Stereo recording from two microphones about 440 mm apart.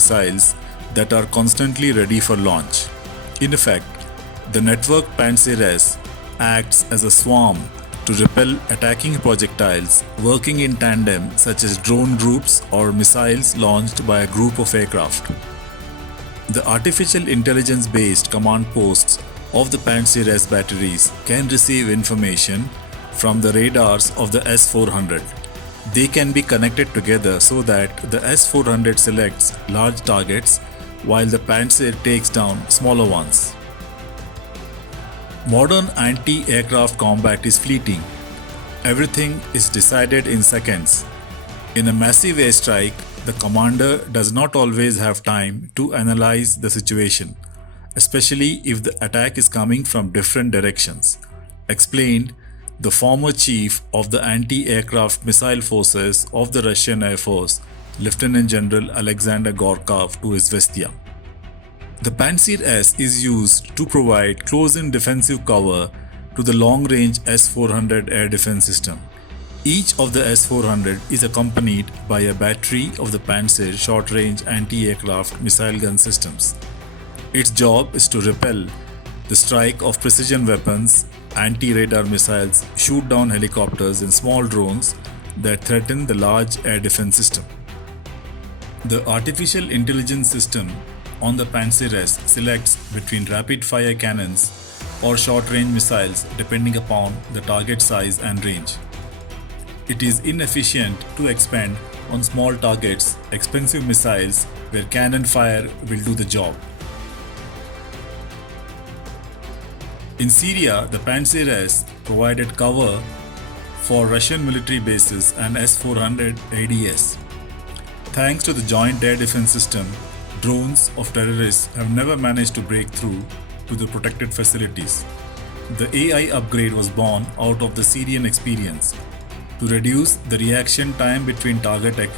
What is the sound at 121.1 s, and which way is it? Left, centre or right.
Speech, left.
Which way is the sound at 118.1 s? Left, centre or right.
Left.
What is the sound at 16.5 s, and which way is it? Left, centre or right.
Speech, left.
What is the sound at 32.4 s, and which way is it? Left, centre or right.
Speech, left.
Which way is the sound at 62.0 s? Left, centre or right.
Left.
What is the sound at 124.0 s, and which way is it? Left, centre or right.
Speech, left.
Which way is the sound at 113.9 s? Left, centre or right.
Left.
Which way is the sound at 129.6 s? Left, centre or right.
Left.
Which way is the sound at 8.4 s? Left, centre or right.
Left.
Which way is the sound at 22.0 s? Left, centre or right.
Left.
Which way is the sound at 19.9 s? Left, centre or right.
Left.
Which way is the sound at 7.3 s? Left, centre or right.
Left.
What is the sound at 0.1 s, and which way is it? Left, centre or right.
Speech, left.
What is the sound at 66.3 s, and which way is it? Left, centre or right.
Speech, left.